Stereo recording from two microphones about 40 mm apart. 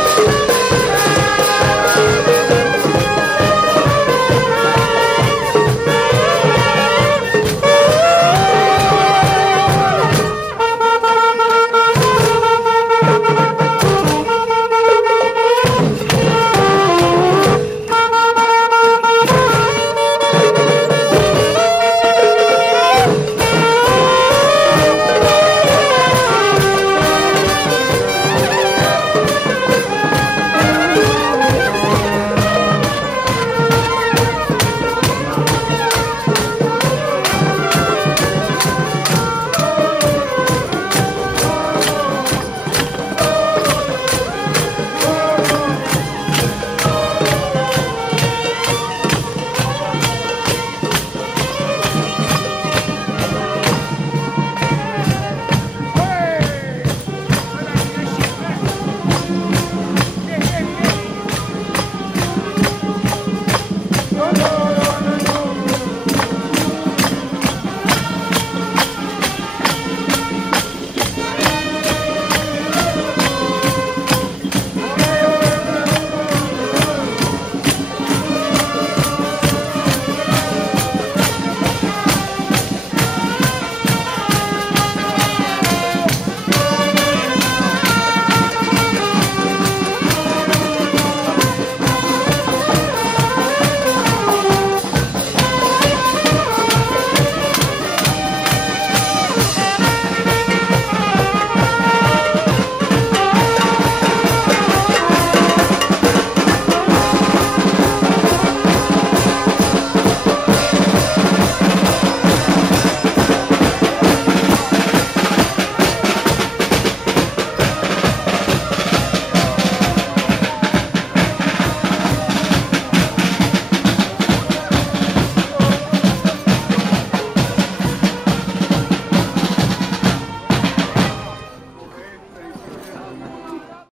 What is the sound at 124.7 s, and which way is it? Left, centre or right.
Drum, centre.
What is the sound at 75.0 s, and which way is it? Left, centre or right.
Music, right.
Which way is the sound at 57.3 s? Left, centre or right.
Right.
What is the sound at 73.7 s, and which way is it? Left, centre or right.
Music, centre.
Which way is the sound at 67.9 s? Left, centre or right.
Centre.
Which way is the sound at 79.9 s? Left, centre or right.
Centre.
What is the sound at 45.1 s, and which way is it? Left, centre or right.
Music, right.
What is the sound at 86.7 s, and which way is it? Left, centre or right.
Music, centre.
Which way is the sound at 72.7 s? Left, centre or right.
Centre.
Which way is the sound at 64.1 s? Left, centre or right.
Right.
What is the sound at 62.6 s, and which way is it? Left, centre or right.
Music, right.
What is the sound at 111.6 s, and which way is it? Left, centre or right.
Music, right.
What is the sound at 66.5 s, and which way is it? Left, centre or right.
Music, right.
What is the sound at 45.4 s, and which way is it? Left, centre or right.
Music, centre.